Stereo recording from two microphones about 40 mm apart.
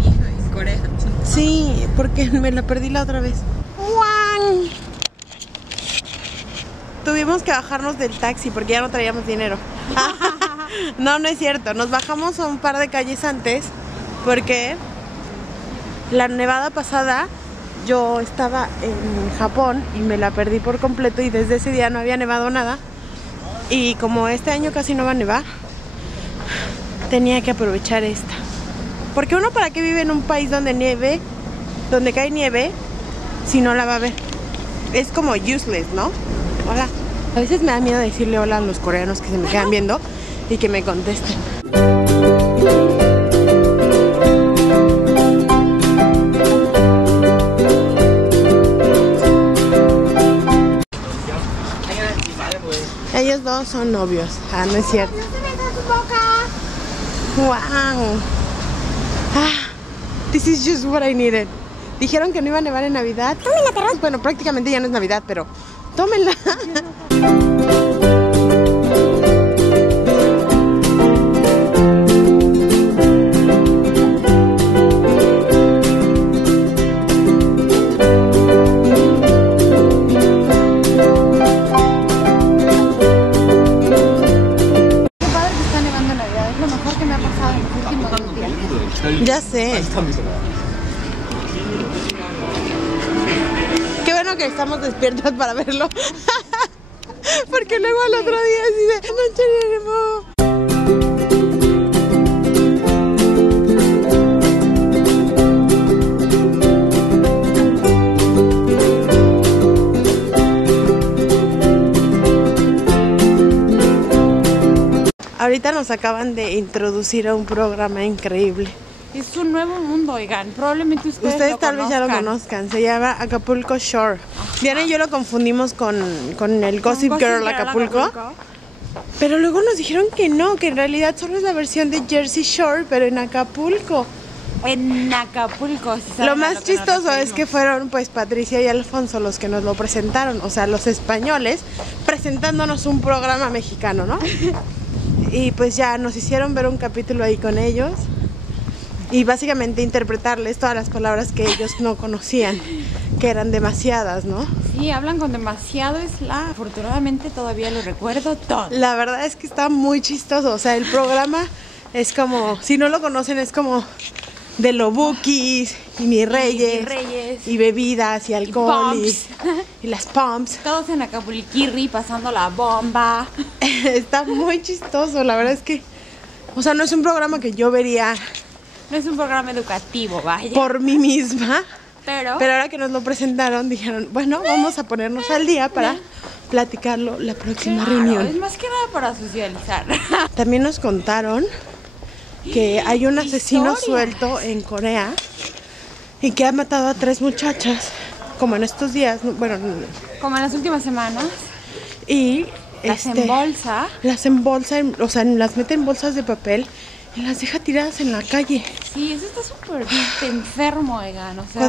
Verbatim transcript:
Corea. Sí, porque me la perdí la otra vez. Tuvimos que bajarnos del taxi porque ya no traíamos dinero. No, no es cierto. Nos bajamos a un par de calles antes porque la nevada pasada yo estaba en Japón y me la perdí por completo y desde ese día no había nevado nada. Y como este año casi no va a nevar, tenía que aprovechar esta. Porque uno para qué vive en un país donde nieve, donde cae nieve, si no la va a ver. Es como useless, ¿no? Hola. A veces me da miedo decirle hola a los coreanos que se me quedan viendo y que me contesten. Ellos dos son novios. Ah, no es cierto. Wow. Ah, this is just what I needed. Dijeron que no iba a nevar en Navidad. Tómenla, perro. Bueno, prácticamente ya no es Navidad, pero tómenla. Ya sé. Qué bueno que estamos despiertas para verlo. Porque luego al otro día así de noche nevó. Ahorita nos acaban de introducir a un programa increíble. Es un nuevo mundo, oigan. Probablemente ustedes Ustedes tal vez ya lo conozcan. Se llama Acapulco Shore. Ajá. Diana y yo lo confundimos con, con el Gossip, con Girl, Girl Acapulco, Acapulco. Pero luego nos dijeron que no, que en realidad solo es la versión de Jersey Shore, pero en Acapulco. En Acapulco. Si lo más lo que chistoso es que fueron pues Patricia y Alfonso los que nos lo presentaron. O sea, los españoles presentándonos un programa mexicano, ¿no? Y pues ya nos hicieron ver un capítulo ahí con ellos y básicamente interpretarles todas las palabras que ellos no conocían, que eran demasiadas, ¿no? Sí, hablan con demasiado slang. Afortunadamente todavía lo recuerdo todo. La verdad es que está muy chistoso. O sea, el programa es como, si no lo conocen, es como de Lobukis y mis reyes, y, reyes y bebidas y alcohol y, y las pumps. Todos en Acapulquirri pasando la bomba. Está muy chistoso, la verdad es que, o sea, no es un programa que yo vería. No es un programa educativo, vaya. Por mí misma. Pero, pero ahora que nos lo presentaron, dijeron, bueno, vamos a ponernos al día para platicarlo la próxima claro, reunión. Es más que nada para socializar. También nos contaron que hay un asesino suelto en Corea y que ha matado a tres muchachas, como en estos días, bueno, como en las últimas semanas. Y las este, embolsa. Las embolsa, o sea, las mete en bolsas de papel y las deja tiradas en la calle. Sí, eso está súper enfermo, oigan, o sea.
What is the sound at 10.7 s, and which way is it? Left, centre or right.
Speech, centre.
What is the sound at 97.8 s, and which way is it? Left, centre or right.
Speech, centre.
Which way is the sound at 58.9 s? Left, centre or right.
Centre.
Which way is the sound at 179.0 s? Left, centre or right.
Right.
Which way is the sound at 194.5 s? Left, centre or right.
Centre.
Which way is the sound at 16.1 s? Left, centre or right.
Centre.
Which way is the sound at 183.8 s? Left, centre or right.
Centre.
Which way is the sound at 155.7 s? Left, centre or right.
Right.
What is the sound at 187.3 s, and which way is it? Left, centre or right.
A woman's voice, centre.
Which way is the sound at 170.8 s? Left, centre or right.
Right.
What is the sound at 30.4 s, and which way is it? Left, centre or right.
Speech, right.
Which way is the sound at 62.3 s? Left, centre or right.
Left.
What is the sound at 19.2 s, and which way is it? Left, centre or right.
Speech, right.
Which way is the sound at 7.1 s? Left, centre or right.
Centre.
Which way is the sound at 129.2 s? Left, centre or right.
Centre.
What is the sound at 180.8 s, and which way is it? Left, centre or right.
Speech, centre.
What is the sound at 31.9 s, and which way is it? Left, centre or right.
Speech, right.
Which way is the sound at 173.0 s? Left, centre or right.
Right.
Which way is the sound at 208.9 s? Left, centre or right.
Right.